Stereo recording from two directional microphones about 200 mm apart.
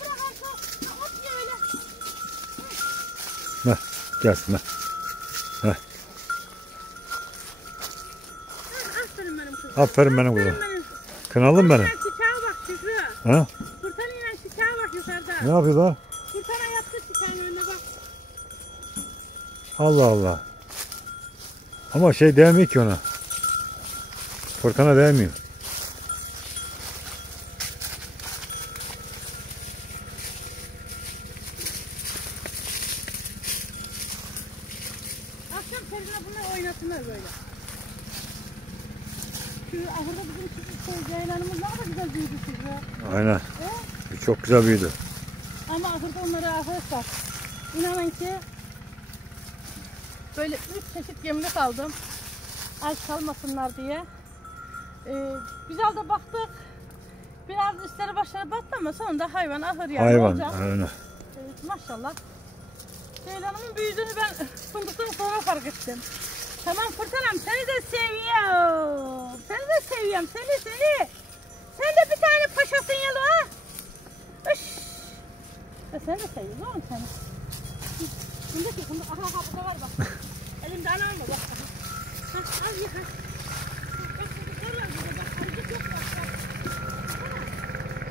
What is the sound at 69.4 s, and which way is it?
Speech, 5° right (ahead or behind).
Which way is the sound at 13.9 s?
60° left (ahead or behind).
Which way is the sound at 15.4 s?
20° right (ahead or behind).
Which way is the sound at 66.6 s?
10° right (ahead or behind).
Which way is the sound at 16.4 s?
40° left (ahead or behind).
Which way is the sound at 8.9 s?
60° left (ahead or behind).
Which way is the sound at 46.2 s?
20° left (ahead or behind).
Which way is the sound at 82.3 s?
50° right (ahead or behind).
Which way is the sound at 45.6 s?
35° left (ahead or behind).